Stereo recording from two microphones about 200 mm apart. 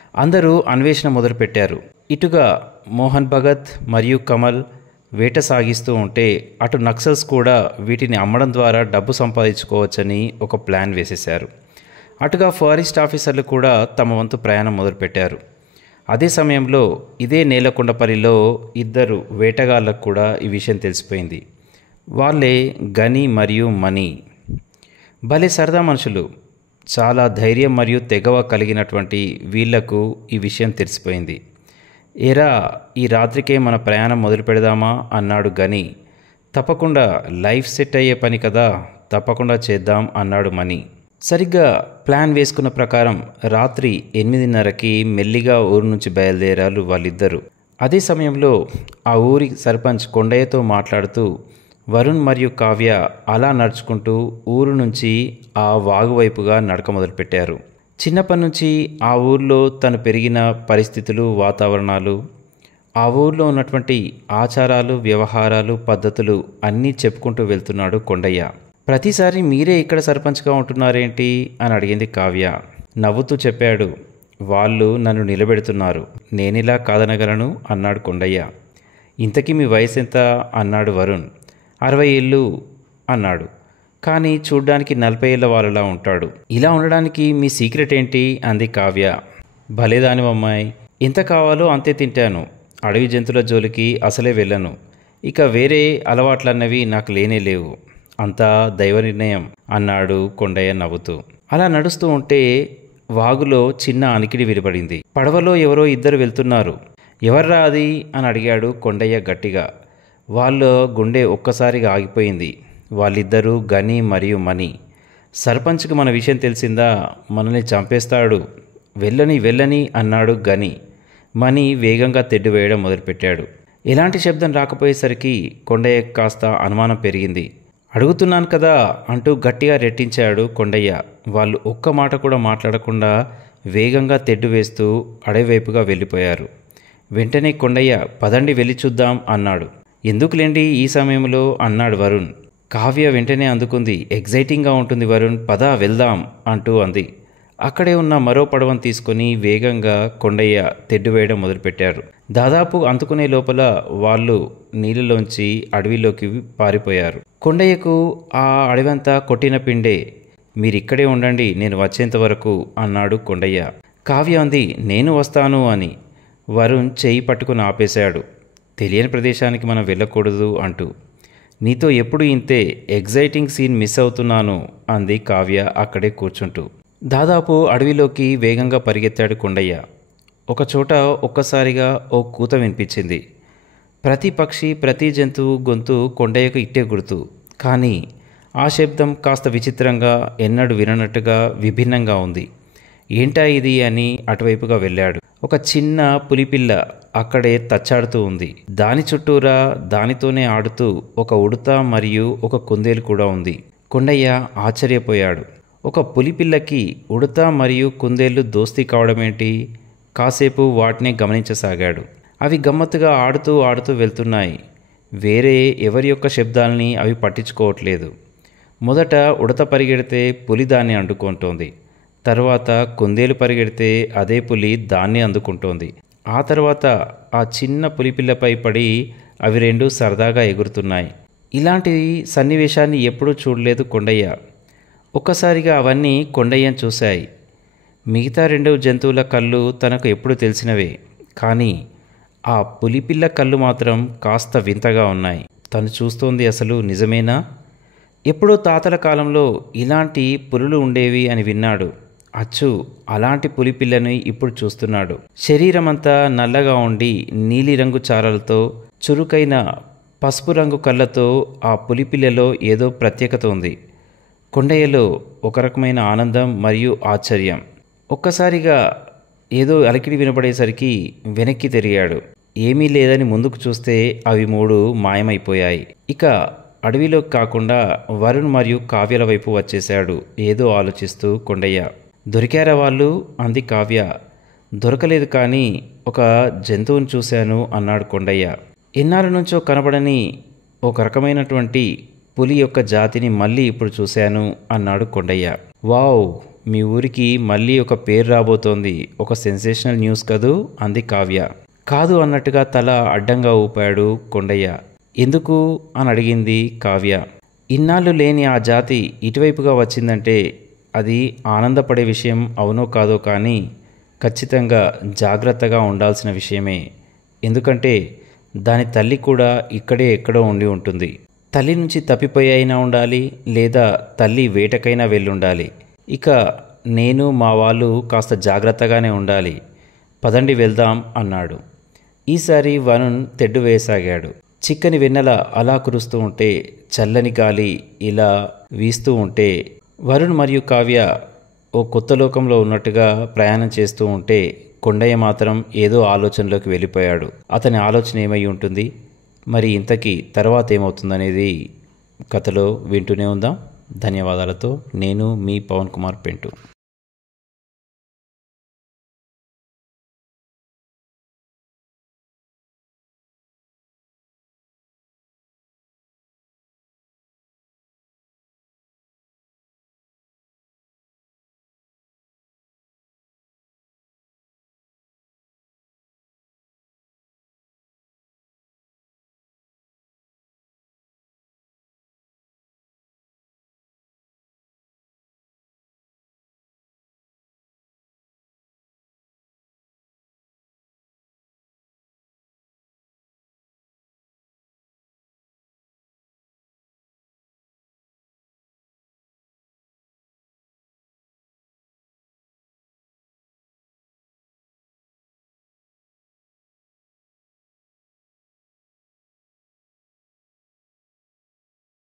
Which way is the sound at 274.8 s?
45° left (ahead or behind).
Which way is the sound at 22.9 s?
50° left (ahead or behind).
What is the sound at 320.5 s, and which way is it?
A man's voice, 40° left (ahead or behind).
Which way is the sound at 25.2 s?
50° left (ahead or behind).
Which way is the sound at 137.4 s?
45° left (ahead or behind).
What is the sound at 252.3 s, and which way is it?
A man's voice, 45° left (ahead or behind).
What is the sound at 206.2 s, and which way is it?
A man's voice, 45° left (ahead or behind).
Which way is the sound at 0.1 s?
50° left (ahead or behind).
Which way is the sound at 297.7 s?
40° left (ahead or behind).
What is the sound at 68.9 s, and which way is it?
A man's voice, 45° left (ahead or behind).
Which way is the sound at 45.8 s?
40° left (ahead or behind).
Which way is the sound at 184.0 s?
45° left (ahead or behind).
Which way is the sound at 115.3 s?
45° left (ahead or behind).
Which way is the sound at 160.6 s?
45° left (ahead or behind).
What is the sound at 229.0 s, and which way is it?
A man's voice, 45° left (ahead or behind).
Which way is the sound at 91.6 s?
45° left (ahead or behind).